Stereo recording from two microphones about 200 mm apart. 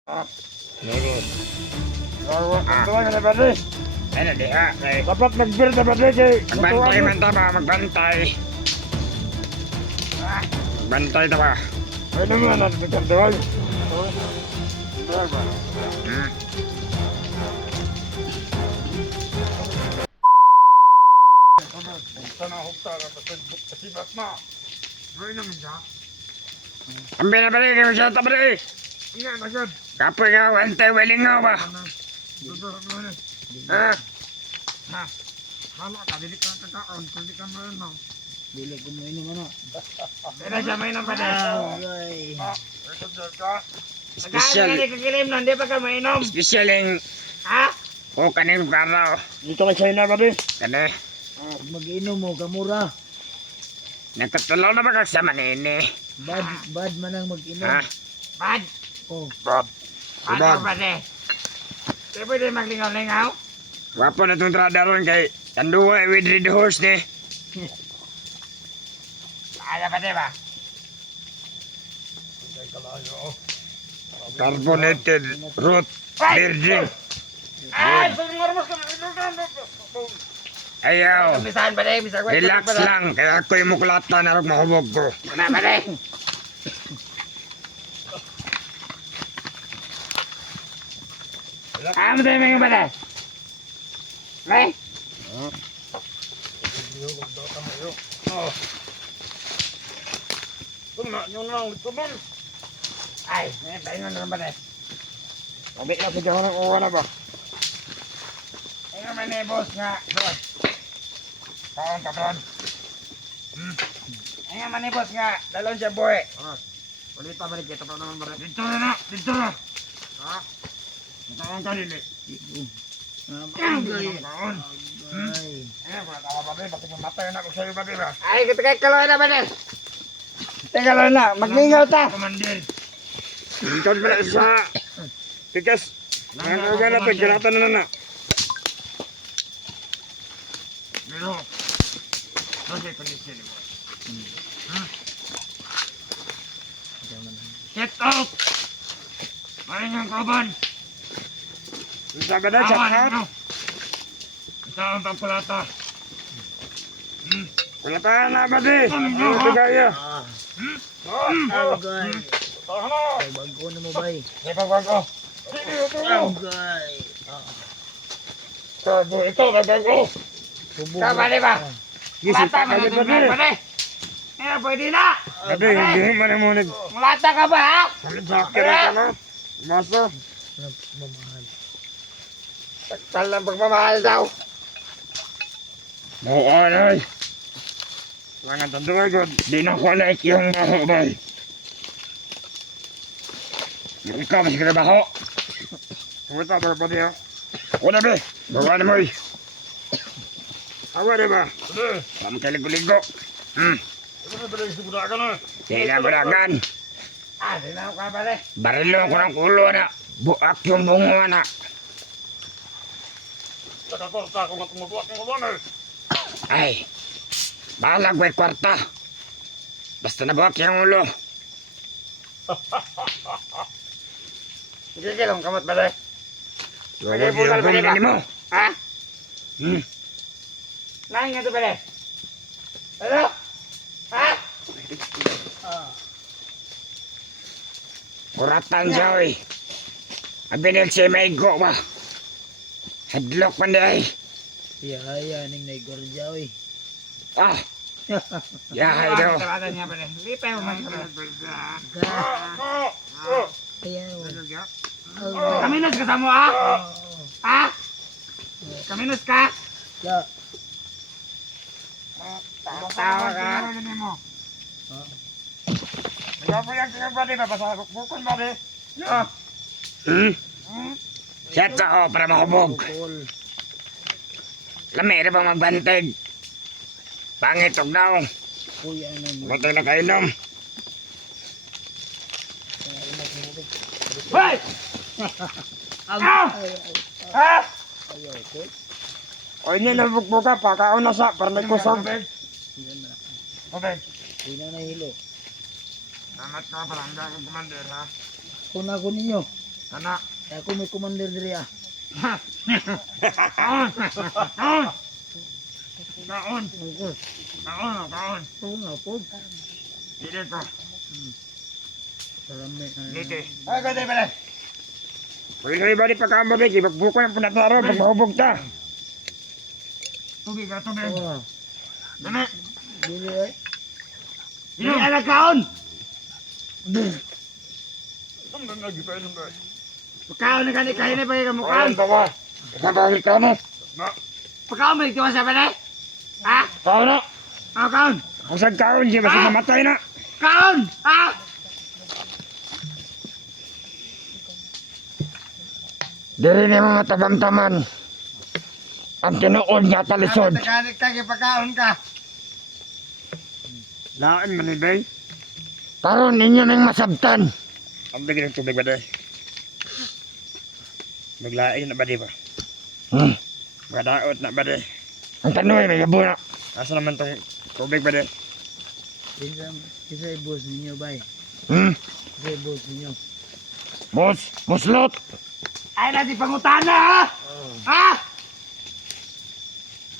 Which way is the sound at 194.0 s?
55° right (ahead or behind).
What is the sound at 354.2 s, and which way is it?
Speech, 60° right (ahead or behind).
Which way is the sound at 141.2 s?
Centre (ahead or behind).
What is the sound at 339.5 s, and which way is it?
Speech, 50° right (ahead or behind).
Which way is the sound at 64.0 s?
65° right (ahead or behind).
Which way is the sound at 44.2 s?
65° right (ahead or behind).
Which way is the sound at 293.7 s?
5° right (ahead or behind).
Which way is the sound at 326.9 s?
15° right (ahead or behind).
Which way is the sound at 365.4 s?
40° right (ahead or behind).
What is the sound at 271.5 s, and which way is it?
Speech, 55° right (ahead or behind).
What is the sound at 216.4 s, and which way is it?
Speech, 50° right (ahead or behind).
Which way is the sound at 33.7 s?
60° right (ahead or behind).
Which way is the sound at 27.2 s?
65° right (ahead or behind).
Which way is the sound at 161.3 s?
5° right (ahead or behind).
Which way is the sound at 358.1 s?
50° right (ahead or behind).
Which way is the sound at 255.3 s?
5° left (ahead or behind).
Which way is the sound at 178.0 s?
60° right (ahead or behind).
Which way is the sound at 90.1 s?
10° left (ahead or behind).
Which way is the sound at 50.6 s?
65° right (ahead or behind).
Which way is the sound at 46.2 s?
60° right (ahead or behind).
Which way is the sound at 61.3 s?
15° right (ahead or behind).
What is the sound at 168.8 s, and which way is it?
Speech, 25° right (ahead or behind).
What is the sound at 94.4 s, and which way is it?
Speech, 45° left (ahead or behind).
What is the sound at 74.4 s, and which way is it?
Speech, 60° right (ahead or behind).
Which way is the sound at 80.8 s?
60° right (ahead or behind).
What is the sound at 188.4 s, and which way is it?
Speech, 60° right (ahead or behind).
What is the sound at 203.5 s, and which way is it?
Duck, 55° right (ahead or behind).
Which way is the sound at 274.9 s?
50° right (ahead or behind).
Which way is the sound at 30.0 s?
65° right (ahead or behind).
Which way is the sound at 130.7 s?
Centre (ahead or behind).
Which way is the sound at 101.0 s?
5° left (ahead or behind).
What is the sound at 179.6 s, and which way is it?
Speech, 60° right (ahead or behind).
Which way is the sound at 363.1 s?
25° right (ahead or behind).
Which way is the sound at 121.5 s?
5° right (ahead or behind).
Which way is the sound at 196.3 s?
60° right (ahead or behind).